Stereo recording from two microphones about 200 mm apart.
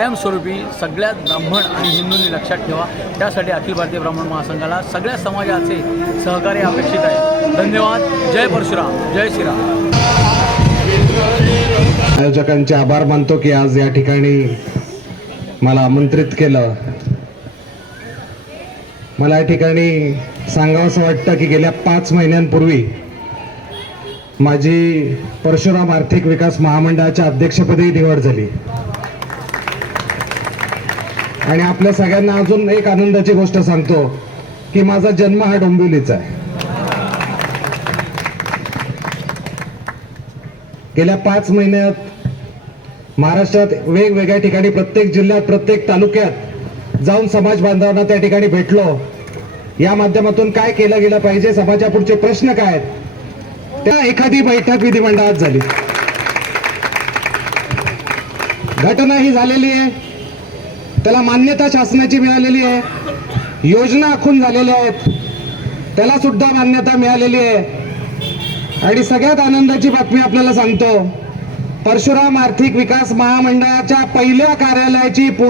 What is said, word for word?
कायमस्वरूपी सगळ्यात ब्राह्मण आणि हिंदूंनी लक्षात ठेवा. त्यासाठी अखिल भारतीय ब्राह्मण महासंघाला सगळ्या समाजाचे सहकार्य अपेक्षित आहे. धन्यवाद. जय परशुराम, जय श्रीराम. आयोजकांचे आभार मानतो की आज या ठिकाणी मला आमंत्रित केलं. मला या ठिकाणी सांगावंसं वाटतं की गेल्या पाच महिन्यांपूर्वी माझी परशुराम आर्थिक विकास महामंडळाच्या अध्यक्षपदी निवड झाली आणि आपल्या सगळ्यांना अजून एक आनंदाची गोष्ट सांगतो की माझा जन्म हा डोंबिवलीचा आहे. गेल्या पाच महिन्यात महाराष्ट्रात वेगवेगळ्या ठिकाणी प्रत्येक जिल्ह्यात प्रत्येक तालुक्यात जाऊन समाज बांधवांना त्या ठिकाणी भेटलो. या माध्यमातून काय केलं गेलं पाहिजे, समाजापुढचे प्रश्न काय आहेत, त्या एखादी बैठक विधिमंडळात झाली. घटना ही झालेली आहे, त्याला मान्यता शासनाची मिळालेली आहे, योजना आखून झालेल्या आहेत, त्याला सुद्धा मान्यता मिळालेली आहे. आणि सगळ्यात आनंदाची बातमी आपल्याला सांगतो, परशुराम आर्थिक विकास महामंडळाच्या पहिल्या कार्यालयाची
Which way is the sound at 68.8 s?
55° right (ahead or behind).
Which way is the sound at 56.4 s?
50° right (ahead or behind).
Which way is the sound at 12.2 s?
50° right (ahead or behind).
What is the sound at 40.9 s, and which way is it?
A man's voice, 50° right (ahead or behind).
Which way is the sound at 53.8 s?
50° right (ahead or behind).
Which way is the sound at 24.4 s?
50° right (ahead or behind).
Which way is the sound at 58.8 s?
55° right (ahead or behind).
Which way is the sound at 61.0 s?
55° right (ahead or behind).